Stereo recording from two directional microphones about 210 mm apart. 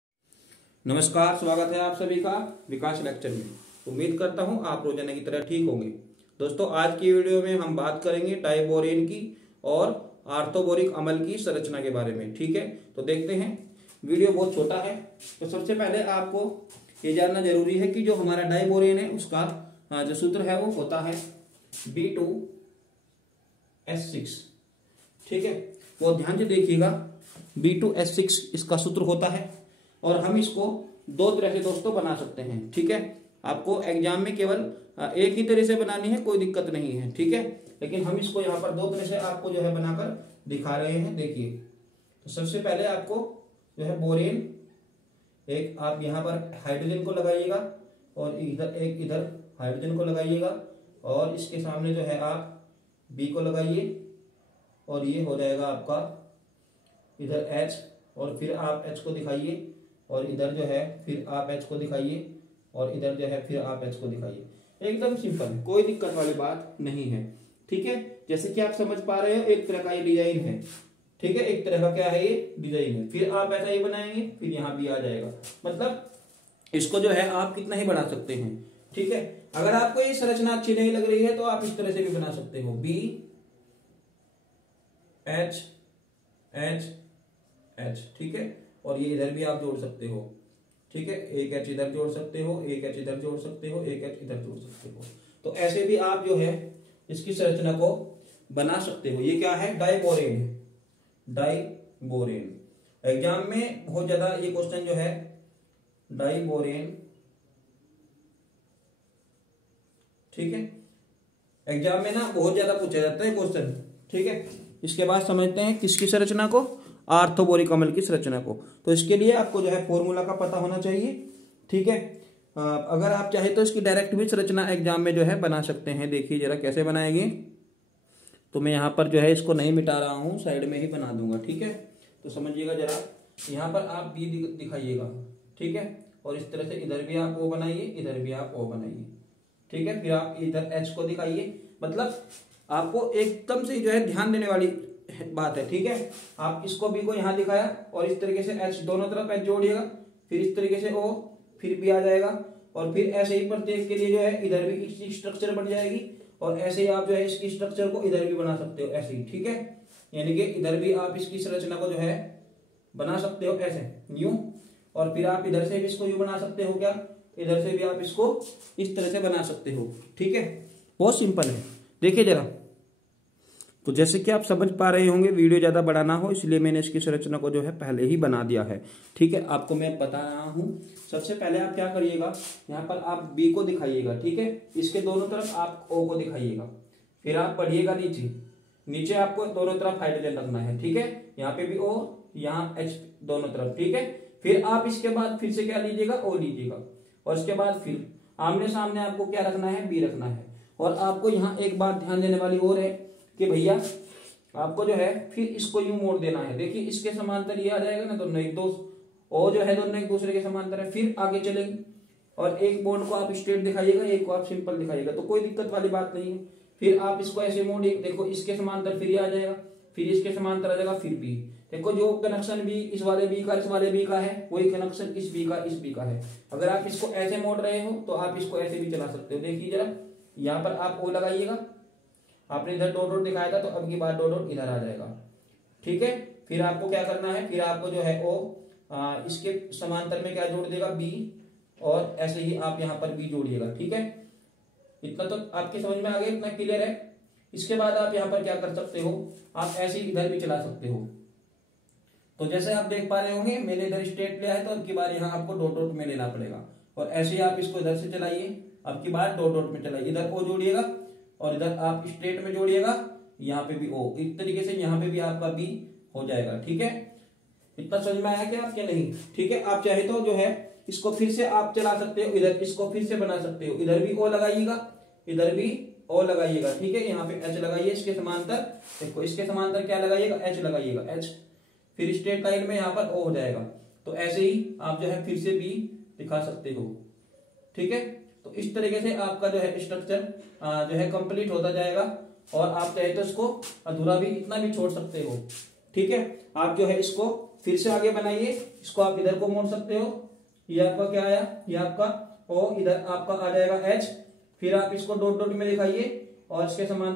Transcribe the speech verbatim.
नमस्कार, स्वागत है आप सभी का विकास लेक्चर में। उम्मीद करता हूं आप रोजाना की तरह ठीक होंगे। दोस्तों, आज की वीडियो में हम बात करेंगे टाइबोरेन की और आर्थोबोरिक अम्ल की संरचना के बारे में। ठीक है, तो देखते हैं। वीडियो बहुत छोटा है, तो सबसे पहले आपको ये जानना जरूरी है कि जो हमारा टाइबोरेन है उसका जो सूत्र है वो होता है बी टू एस सिक्स। ठीक है, वो ध्यान से देखिएगा, बी टू एस सिक्स इसका सूत्र होता है और हम इसको दो तरह से दोस्तों बना सकते हैं। ठीक है, आपको एग्जाम में केवल एक ही तरह से बनानी है, कोई दिक्कत नहीं है। ठीक है, लेकिन हम इसको यहाँ पर दो तरह से आपको जो है बनाकर दिखा रहे हैं। देखिए, तो सबसे पहले आपको जो है बोरेन, एक आप यहाँ पर हाइड्रोजन को लगाइएगा और इधर एक इधर हाइड्रोजन को लगाइएगा और इसके सामने जो है आप बी को लगाइए और ये हो जाएगा आपका इधर एच, और फिर आप एच को दिखाइए और इधर जो है फिर आप एच को दिखाइए और इधर जो है फिर आप एच को दिखाइए। एकदम सिंपल है, कोई दिक्कत वाली बात नहीं है। ठीक है, जैसे कि आप समझ पा रहे हो एक तरह का ये डिजाइन है। ठीक है, एक तरह का क्या है ये डिजाइन है। फिर आप ऐसा ही बनाएंगे, फिर यहाँ भी आ जाएगा। मतलब इसको जो है आप कितना ही बढ़ा सकते हैं। ठीक है, अगर आपको ये संरचना अच्छी नहीं लग रही है तो आप इस तरह से भी बना सकते हो, बी एच एच एच। ठीक है, और ये इधर भी आप जोड़ सकते हो। ठीक है, एक एच इधर जोड़ सकते हो, एक एच इधर जोड़ सकते हो, एक एच इधर जोड़ सकते हो। तो ऐसे भी आप जो है इसकी संरचना को बना सकते हो। ये क्या है? डाइबोरेन है, डाइबोरेन। एग्जाम में बहुत ज्यादा ये क्वेश्चन जो है डाइबोरेन, ठीक है, एग्जाम में ना बहुत ज्यादा पूछा जाता है क्वेश्चन। ठीक है, इसके बाद समझते हैं किसकी संरचना को? आर्थोबोरिक अम्ल की संरचना को। तो इसके लिए आपको जो है फॉर्मूला का पता होना चाहिए। ठीक है, आ, अगर आप चाहे तो इसकी डायरेक्ट भी संरचना एग्जाम में जो है बना सकते हैं। देखिए जरा कैसे बनाएंगे। तो मैं यहाँ पर जो है इसको नहीं मिटा रहा हूँ, साइड में ही बना दूंगा। ठीक है, तो समझिएगा जरा, यहाँ पर आप बी दिखाइएगा। ठीक है, और इस तरह से इधर भी आप ओ बनाइए, इधर भी आप ओ बनाइए। ठीक है, फिर आप इधर एच को दिखाइए। मतलब आपको एकदम से जो है ध्यान देने वाली बात है। ठीक है, आप इसको बी को यहाँ दिखाया और इस तरीके से एच दोनों तरफ एच जोड़िएगा, फिर इस तरीके से ओ, फिर भी आ जाएगा और फिर ऐसे ही प्रत्येक के लिए जो है इधर भी इसकी स्ट्रक्चर बन जाएगी और ऐसे ही आप जो है इसकी स्ट्रक्चर को इधर भी बना सकते हो ऐसे ही। ठीक है, यानी कि इधर भी आप इसकी संरचना को जो है बना सकते हो ऐसे यूं, और फिर आप इधर से भी इसको यूं बना सकते हो। क्या? इधर से भी आप इसको इस तरह से बना सकते हो। ठीक है, बहुत सिंपल है। देखिए जरा, तो जैसे कि आप समझ पा रहे होंगे, वीडियो ज़्यादा बड़ा ना हो इसलिए मैंने इसकी संरचना को जो है पहले ही बना दिया है। ठीक है, आपको मैं बता रहा हूँ। सबसे पहले आप क्या करिएगा, यहाँ पर आप बी को दिखाइएगा। ठीक है, इसके दोनों तरफ आप ओ को दिखाइएगा। फिर आप पढ़िएगा नीचे, नीचे आपको दोनों तरफ हाइड्रोजन रखना है। ठीक है, यहाँ पे भी ओ, यहाँ एच दोनों तरफ। ठीक है, फिर आप इसके बाद फिर से क्या लीजिएगा, ओ लीजिएगा, और इसके बाद फिर आमने सामने आपको क्या रखना है, बी रखना है। और आपको यहाँ एक बात ध्यान देने वाली और है कि भैया आपको जो है फिर इसको यूं मोड़ देना है। देखिए इसके समांतर ये आ जाएगा ना, दोनों एक दो ओ जो है दोनों एक दूसरे के समांतर है। फिर आगे चलेंगे और एक बॉन्ड को आप स्ट्रेट दिखाइएगा, एक को आप सिंपल दिखाइएगा, तो कोई दिक्कत वाली बात नहीं है। फिर आप इसको ऐसे मोड़िए, देखो इसके समांतर फिर ये आ जाएगा, फिर इसके समांतर आ जाएगा, फिर बी। देखो जो कनेक्शन भी इस वाले बी का इस वाले बी का है, वही कनेक्शन इस बी का इस बी का है। अगर आप इसको ऐसे मोड़ रहे हो तो आप इसको ऐसे भी चला सकते हो। देखिए जरा, यहाँ पर आप ओ लगाइएगा, आपने इधर डॉट डॉट दिखाया था तो अब की बार डॉट डॉट इधर आ जाएगा। ठीक है, फिर आपको क्या करना है, फिर आपको जो है ओ आ, इसके समांतर में क्या जोड़ देगा, बी, और ऐसे ही आप यहाँ पर बी जोड़िएगा। ठीक है, इतना तो आपके समझ में आ गया, इतना क्लियर है। इसके बाद आप यहाँ पर क्या कर सकते हो, आप ऐसे ही इधर भी चला सकते हो। तो जैसे आप देख पा रहे होंगे, मैंने इधर स्ट्रेट लिया है तो अब की बार यहाँ आपको डॉट डॉट में लेना पड़ेगा, और ऐसे ही आप इसको इधर से चलाइए, अब की बार डॉट डॉट में चलाइए। इधर ओ जोड़िएगा और इधर आप स्ट्रेट में जोड़िएगा, यहाँ पे भी ओ, इस तरीके से यहाँ पे भी आपका बी हो जाएगा। ठीक है, इतना समझ में आया क्या आपके, नहीं? ठीक है, आप चाहे तो जो है इसको फिर से आप चला सकते हो, इधर इसको फिर से बना सकते हो। इधर भी ओ लगाइएगा, इधर भी ओ लगाइएगा। ठीक है, यहाँ पे एच लगाइए इसके समांतर, देखो इसके समांतर क्या लगाइएगा, एच लगाइएगा, एच, फिर स्ट्रेट लाइन में यहाँ पर ओ हो जाएगा। तो ऐसे ही आप जो है फिर से बी दिखा सकते हो। ठीक है, तो इस तरीके से आपका जो है स्ट्रक्चर जो है कंप्लीट होता जाएगा, और आप चाहे तो इसको अधूरा भी इतना भी छोड़ सकते हो। ठीक है, आप जो है इसको फिर से आगे बनाइए, इसको आप इधर को मोड़ सकते हो। ये आपका क्या आया, ये आपका ओ, इधर आपका आ जाएगा एच, फिर आप इसको डॉट डॉट में दिखाइए और इसके समान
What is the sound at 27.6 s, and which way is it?
A man's voice, 20° left (ahead or behind).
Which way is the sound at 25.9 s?
55° left (ahead or behind).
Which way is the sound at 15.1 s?
40° left (ahead or behind).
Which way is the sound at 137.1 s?
5° left (ahead or behind).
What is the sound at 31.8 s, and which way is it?
Speech, 10° left (ahead or behind).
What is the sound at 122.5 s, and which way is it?
Speech, 15° left (ahead or behind).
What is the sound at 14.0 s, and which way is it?
Speech, 10° left (ahead or behind).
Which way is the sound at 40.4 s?
15° left (ahead or behind).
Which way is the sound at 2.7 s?
5° left (ahead or behind).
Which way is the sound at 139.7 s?
5° left (ahead or behind).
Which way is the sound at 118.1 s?
10° left (ahead or behind).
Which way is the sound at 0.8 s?
55° left (ahead or behind).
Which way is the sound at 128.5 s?
10° left (ahead or behind).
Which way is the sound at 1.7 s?
30° left (ahead or behind).